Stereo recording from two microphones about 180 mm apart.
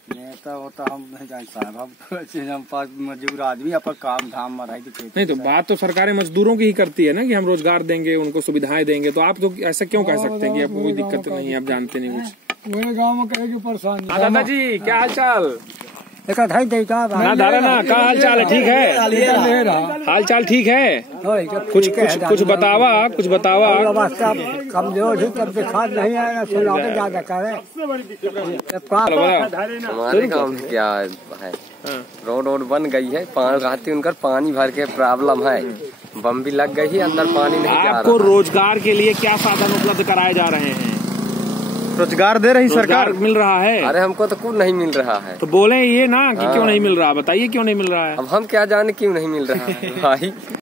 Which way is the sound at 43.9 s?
Centre (ahead or behind).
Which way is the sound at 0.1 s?
5° left (ahead or behind).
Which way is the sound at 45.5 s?
45° left (ahead or behind).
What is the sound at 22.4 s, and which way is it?
A man's voice, 55° left (ahead or behind).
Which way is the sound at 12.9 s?
50° right (ahead or behind).